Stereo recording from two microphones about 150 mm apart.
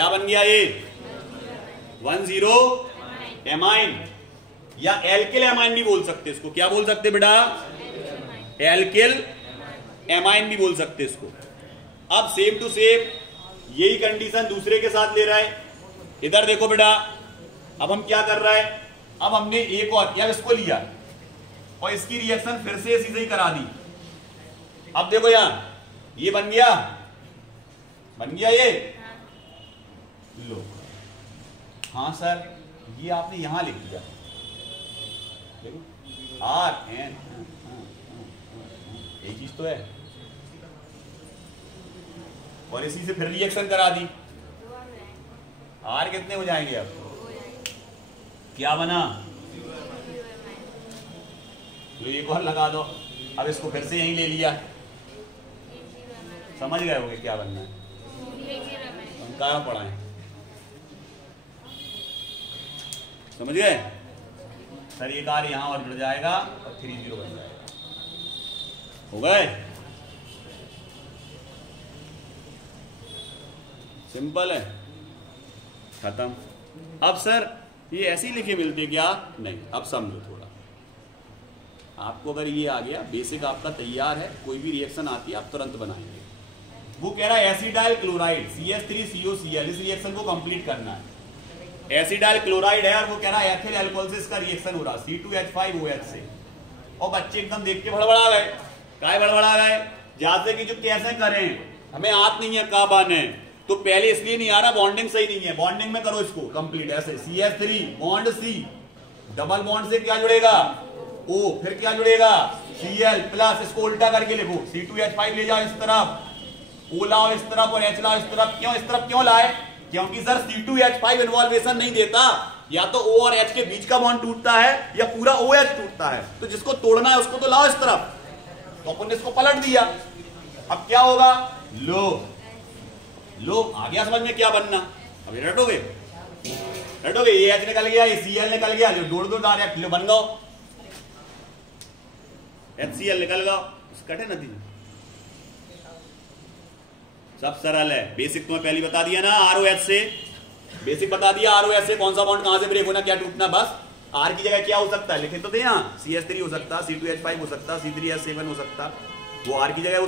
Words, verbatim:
क्या बन गया ये वन जीरो एमाइन या एल्किल एमाइन भी बोल सकते इसको। क्या बोल सकते बेटा? एल्किल एमाइन भी बोल सकते इसको। अब सेम टू सेम यही कंडीशन दूसरे के साथ ले रहा है। इधर देखो बेटा, अब हम क्या कर रहा है, अब हमने एक और या इसको लिया और इसकी रिएक्शन फिर से इसी से ही करा दी। अब देखो यहां ये बन गया बन गया ये लो। हाँ सर ये आपने यहां लिख दिया, देखो आर एन एक चीज तो है और इसी से फिर रिएक्शन करा दी। आर कितने हो जाएंगे अब? क्या बना? तो एक और लगा दो। अब इसको फिर से यहीं ले लिया, समझ गए होंगे क्या बनना है? हम कहाँ पढ़ा है, समझ गए सर? एक आर यहां और जुड़ जाएगा और थ्री जीरो बन जाएगा। हो गए? सिंपल है, खत्म। अब सर ये ऐसे ही लिखे मिलते क्या? नहीं। अब समझो थोड़ा, आपको अगर ये आ गया बेसिक आपका तैयार है, कोई भी रिएक्शन आती है आप तुरंत बनाएंगे। वो कह रहा है acetyl chloride C H three C ओ सी एल, इस रिएक्शन को कंप्लीट करना है। एसिडाइल क्लोराइड है और वो कह रहा है एथिल अल्कोहल से इसका रिएक्शन हो रहा सी to H five O H से। और बच्चे एकदम देख के बड़बड़ा गए। काय बड़बड़ा गए? जैसे कि जो कैसे करें, हमें याद नहीं है कब आने, तो पहले इसलिए नहीं आ रहा बॉन्डिंग सही नहीं है। बॉन्डिंग में करो इसको कंप्लीट ऐसे, C H three bond C, double bond से क्या जुड़ेगा? ओ, फिर क्या जुड़ेगा? सी एल प्लस, इसको उल्टा करके लिखो, सी टू एच फाइव ले जाओ इस तरफ, ओ लाओ इस तरफ और एच लाओ इस तरफ। क्यों इस तरफ क्यों लाए? क्योंकि sir C to H five इन्वॉल्वेशन नहीं देता, या तो O और H के बीच का बॉन्ड टूटता है या पूरा OH टूटता है। तो जिसको तोड़ना है उसको तो लाओ इस तरफ, तो अपन ने इसको पलट दिया। अब क्या होगा? लो लो आ गया समझ में क्या बनना? अभी रटोगे रटोगे ये H निकल गया, ये सी एल निकल गया, जो जोड़ दो डायरेक्ट लो बन गो एच सी एल निकल गया। कटे नतीजा सब सरल है। बेसिक तुम्हें पहले बता दिया ना, आर ओ एच से बेसिक बता दिया। आर ओ एच से कौन सा बॉन्ड कहां से ब्रेक होना, क्या टूटना, बस आर की जगह क्या हो सकता है लिखे तो थे यहाँ, सी एच थ्री हो सकता, सी टू एच फाइव हो सकता, सी थ्री एच सेवन हो सकता, वो आर की जगह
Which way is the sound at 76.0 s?
85° left.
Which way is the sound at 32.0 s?
35° left (ahead or behind).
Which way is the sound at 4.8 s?
45° left (ahead or behind).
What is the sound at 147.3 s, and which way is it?
A man's voice, 75° left (ahead or behind).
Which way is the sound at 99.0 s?
70° left (ahead or behind).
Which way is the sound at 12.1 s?
55° left (ahead or behind).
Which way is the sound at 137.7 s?
25° left (ahead or behind).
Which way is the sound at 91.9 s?
60° left (ahead or behind).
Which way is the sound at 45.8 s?
15° left (ahead or behind).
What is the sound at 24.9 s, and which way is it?
A man's voice, 25° left (ahead or behind).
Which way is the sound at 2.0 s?
70° left (ahead or behind).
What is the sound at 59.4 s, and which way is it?
A man's voice, 35° left (ahead or behind).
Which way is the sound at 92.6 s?
25° left (ahead or behind).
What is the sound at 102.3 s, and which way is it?
A man's voice, 45° left (ahead or behind).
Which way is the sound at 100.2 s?
55° left (ahead or behind).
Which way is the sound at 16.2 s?
50° left (ahead or behind).